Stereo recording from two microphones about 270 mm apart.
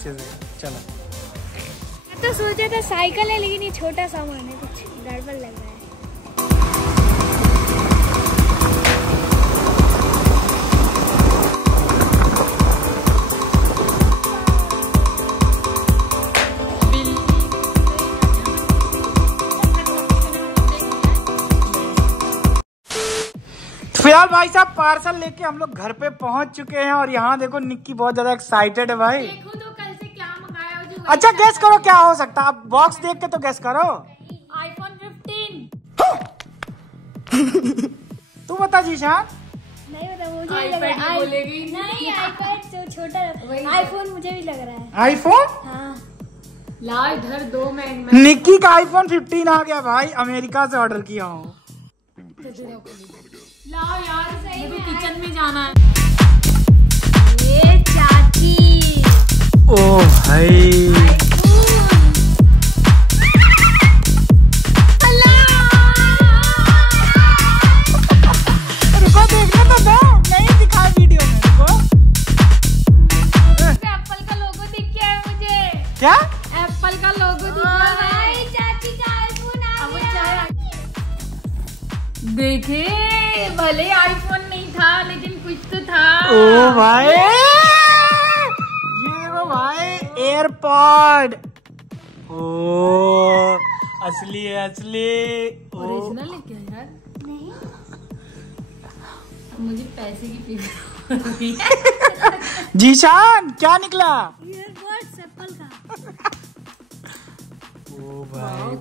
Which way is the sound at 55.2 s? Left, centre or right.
Centre.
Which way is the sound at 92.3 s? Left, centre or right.
Centre.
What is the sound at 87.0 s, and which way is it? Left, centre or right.
Music, centre.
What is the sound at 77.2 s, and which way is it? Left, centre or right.
Music, right.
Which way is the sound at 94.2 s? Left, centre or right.
Centre.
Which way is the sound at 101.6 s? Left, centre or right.
Centre.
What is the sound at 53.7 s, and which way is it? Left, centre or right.
A woman's voice, centre.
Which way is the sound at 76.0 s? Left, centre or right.
Centre.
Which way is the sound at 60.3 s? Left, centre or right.
Centre.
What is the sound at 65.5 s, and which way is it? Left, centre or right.
Music, centre.